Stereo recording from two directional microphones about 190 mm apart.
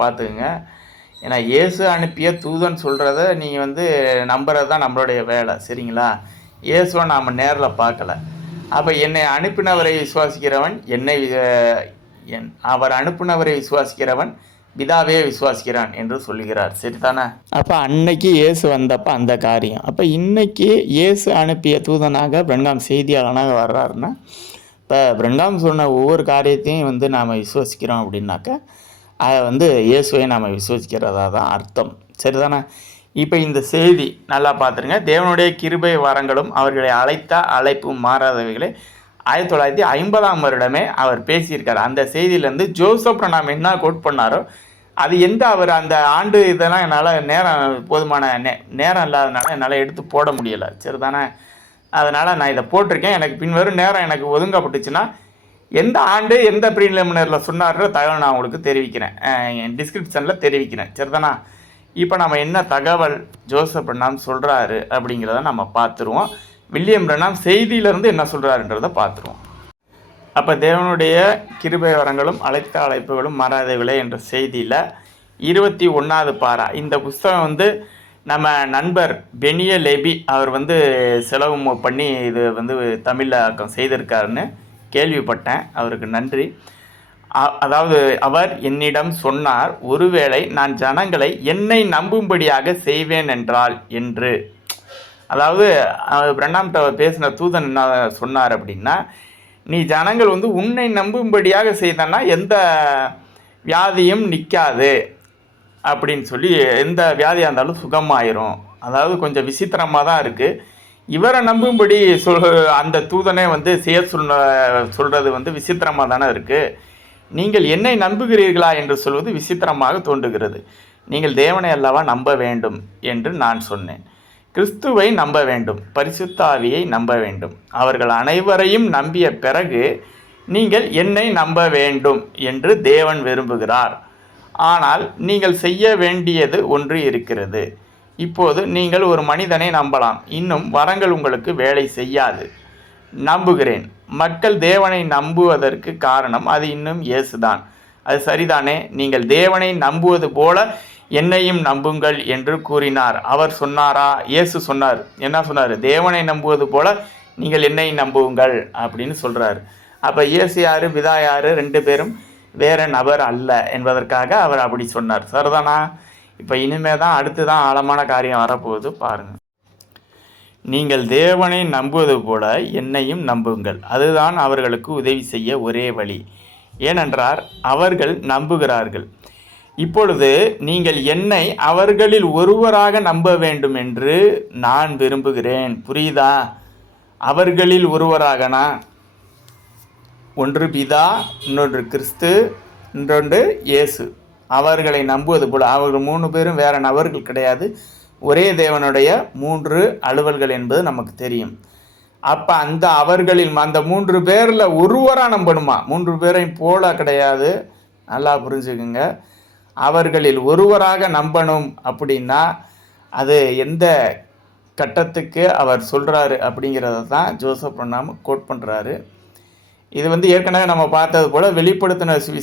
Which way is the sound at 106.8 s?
10° left (ahead or behind).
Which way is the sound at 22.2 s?
50° left (ahead or behind).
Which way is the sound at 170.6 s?
10° left (ahead or behind).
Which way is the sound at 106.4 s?
35° left (ahead or behind).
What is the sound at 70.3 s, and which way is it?
A man's voice, 10° left (ahead or behind).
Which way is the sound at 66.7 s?
5° left (ahead or behind).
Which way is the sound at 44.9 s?
10° left (ahead or behind).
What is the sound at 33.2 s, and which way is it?
Speech, 20° left (ahead or behind).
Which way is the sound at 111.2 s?
10° left (ahead or behind).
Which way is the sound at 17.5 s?
50° left (ahead or behind).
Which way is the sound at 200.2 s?
20° left (ahead or behind).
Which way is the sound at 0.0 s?
20° left (ahead or behind).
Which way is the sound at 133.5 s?
10° left (ahead or behind).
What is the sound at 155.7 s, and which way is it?
Speech, 5° left (ahead or behind).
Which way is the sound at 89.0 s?
5° left (ahead or behind).